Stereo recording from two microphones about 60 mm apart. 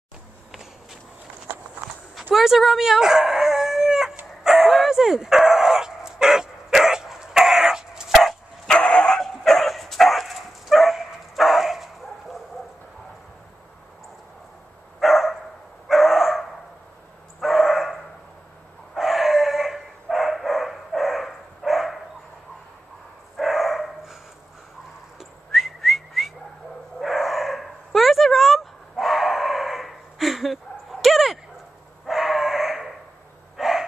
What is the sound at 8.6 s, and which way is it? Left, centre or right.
Dog, centre.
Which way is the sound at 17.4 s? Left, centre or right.
Centre.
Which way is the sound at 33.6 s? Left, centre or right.
Centre.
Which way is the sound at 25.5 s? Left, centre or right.
Centre.